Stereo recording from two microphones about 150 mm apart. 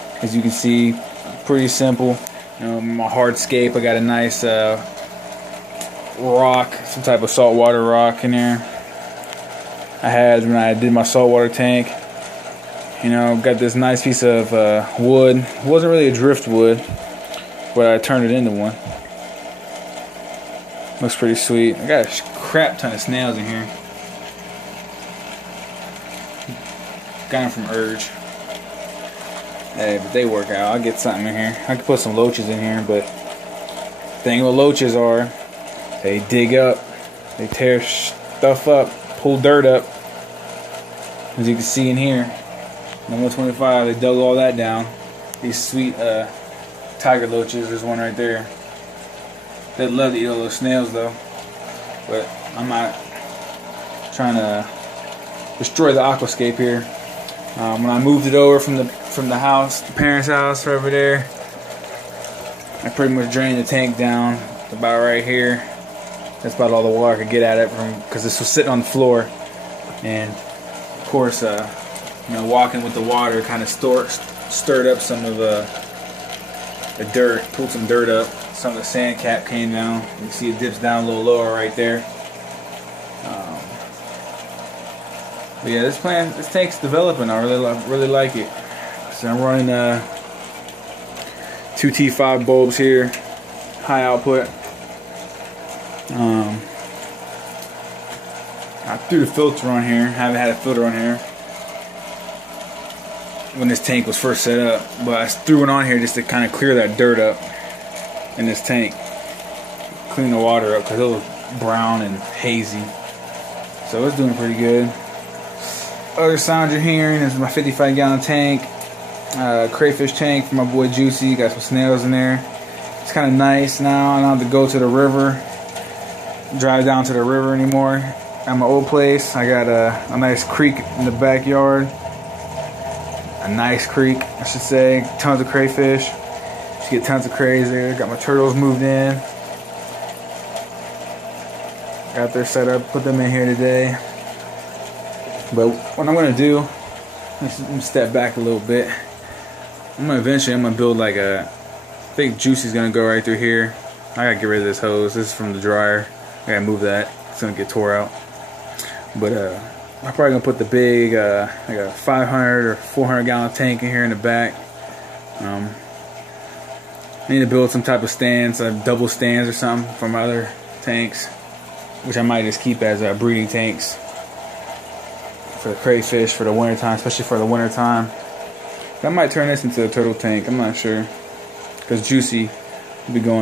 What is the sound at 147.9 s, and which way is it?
Speech, 15° right (ahead or behind).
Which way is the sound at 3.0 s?
15° right (ahead or behind).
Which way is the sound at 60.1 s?
5° right (ahead or behind).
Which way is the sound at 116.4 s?
15° right (ahead or behind).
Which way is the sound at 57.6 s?
20° right (ahead or behind).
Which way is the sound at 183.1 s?
5° right (ahead or behind).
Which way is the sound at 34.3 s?
5° right (ahead or behind).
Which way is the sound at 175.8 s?
20° right (ahead or behind).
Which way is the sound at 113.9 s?
10° right (ahead or behind).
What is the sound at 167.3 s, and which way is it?
Speech, 15° right (ahead or behind).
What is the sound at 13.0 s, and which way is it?
Speech, 5° left (ahead or behind).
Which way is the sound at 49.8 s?
5° right (ahead or behind).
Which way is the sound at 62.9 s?
5° right (ahead or behind).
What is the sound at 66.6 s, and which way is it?
Speech, 20° right (ahead or behind).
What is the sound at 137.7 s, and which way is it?
Speech, 20° right (ahead or behind).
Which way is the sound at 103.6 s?
5° right (ahead or behind).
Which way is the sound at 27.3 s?
Centre (ahead or behind).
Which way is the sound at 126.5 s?
25° right (ahead or behind).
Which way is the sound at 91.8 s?
15° right (ahead or behind).